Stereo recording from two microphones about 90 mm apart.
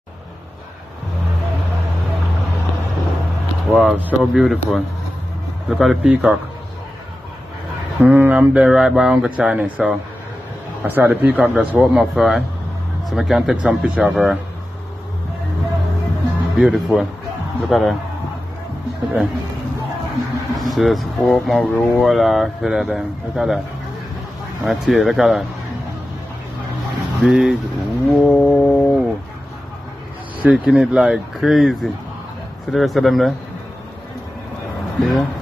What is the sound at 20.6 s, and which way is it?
Speech, centre (ahead or behind).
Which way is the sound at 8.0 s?
15° right (ahead or behind).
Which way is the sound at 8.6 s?
5° right (ahead or behind).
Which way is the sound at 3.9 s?
20° right (ahead or behind).